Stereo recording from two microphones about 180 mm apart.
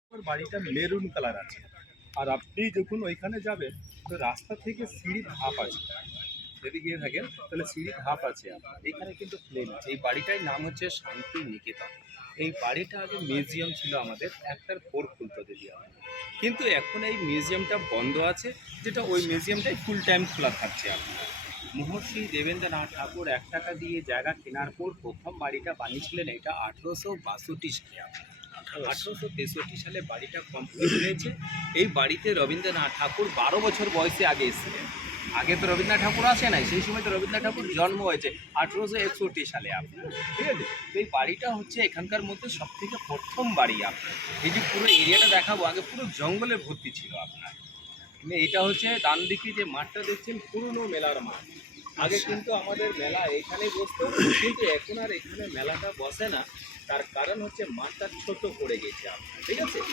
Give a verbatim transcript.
বাড়িটা maroon colour আছে, আর আপনি যখন ওইখানে যাবেন তো রাস্তা থেকে সিঁড়ি ধাপ আছে, যদি গিয়ে থাকেন তাহলে সিঁড়ি ধাপ আছে আপনার। এখানে কিন্তু প্লেন আছে। এই বাড়িটার নাম হচ্ছে শান্তি নিকেতন। এই বাড়িটা আগে মিউজিয়াম ছিল আমাদের, একটার ফোর খুলতে দিদি আমাদের, কিন্তু এখন এই মিউজিয়ামটা বন্ধ আছে, যেটা ওই মিউজিয়ামটাই ফুল টাইম খোলা থাকছে আপনার। মহর্ষি দেবেন্দ্রনাথ ঠাকুর এক টাকা দিয়ে জায়গা কেনার পর প্রথম বাড়িটা বানিয়েছিলেন, এটা আঠেরোশো বাষট্টি সালে আপনার। আঠেরোশো তেষট্টি সালে বাড়িটা কমপ্লিট হয়েছে। এই বাড়িতে রবীন্দ্রনাথ ঠাকুর বারো বছর বয়সে আগে এসেছিলেন। আগে তো রবীন্দ্রনাথ ঠাকুর আসে নাই, সেই সময় তো রবীন্দ্রনাথ ঠাকুর জন্ম হয়েছে আঠেরোশো একষট্টি সালে আপনার, ঠিক আছে। তো এই বাড়িটা হচ্ছে এখানকার মধ্যে সব থেকে প্রথম বাড়ি আপনার। এই যে পুরো এরিয়াটা দেখাবো, আগে পুরো জঙ্গলে ভর্তি ছিল আপনার। এটা হচ্ছে ডান দিকে যে মাঠটা দেখছেন পুরনো মেলার মাঠ। আগে কিন্তু আমাদের মেলা এখানেই বসতো, কিন্তু এখন আর এখানে মেলাটা বসে না। তার কারণ হচ্ছে মাঠটা ছোট পড়ে গেছে আপনার, ঠিক আছে।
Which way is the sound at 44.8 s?
40° right (ahead or behind).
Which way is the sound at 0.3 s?
10° right (ahead or behind).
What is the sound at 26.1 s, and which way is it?
Speech, 40° right (ahead or behind).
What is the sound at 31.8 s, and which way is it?
Speech, 65° right (ahead or behind).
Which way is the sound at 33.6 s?
25° right (ahead or behind).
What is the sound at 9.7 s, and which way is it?
Speech, 60° right (ahead or behind).